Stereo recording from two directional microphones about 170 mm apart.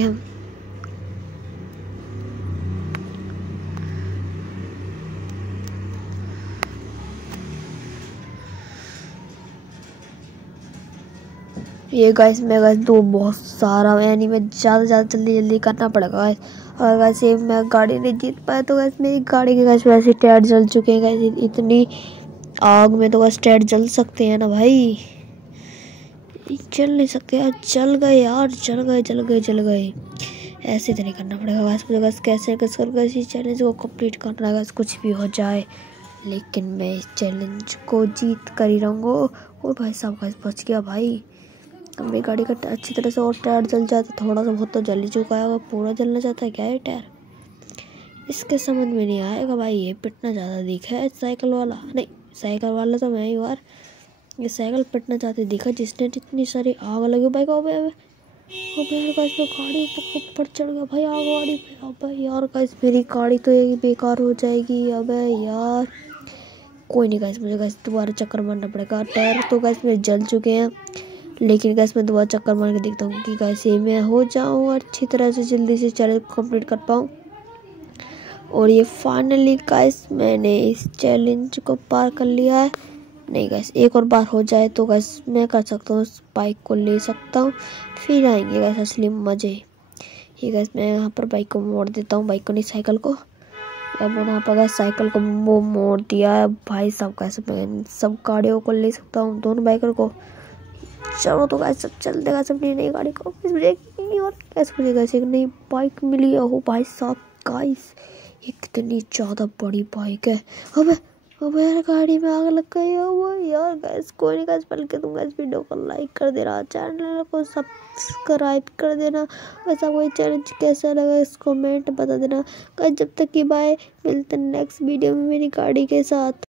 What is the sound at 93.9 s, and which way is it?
Speech, 40° right (ahead or behind).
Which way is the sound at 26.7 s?
40° right (ahead or behind).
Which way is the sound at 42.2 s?
20° right (ahead or behind).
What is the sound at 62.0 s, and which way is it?
Speech, 30° right (ahead or behind).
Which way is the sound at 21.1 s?
25° right (ahead or behind).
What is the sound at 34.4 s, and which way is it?
A woman's voice, 25° right (ahead or behind).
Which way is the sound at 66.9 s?
25° right (ahead or behind).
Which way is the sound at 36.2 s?
25° right (ahead or behind).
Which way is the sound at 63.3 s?
15° right (ahead or behind).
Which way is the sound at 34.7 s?
10° right (ahead or behind).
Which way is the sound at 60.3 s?
30° right (ahead or behind).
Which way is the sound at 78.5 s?
30° right (ahead or behind).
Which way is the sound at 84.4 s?
30° right (ahead or behind).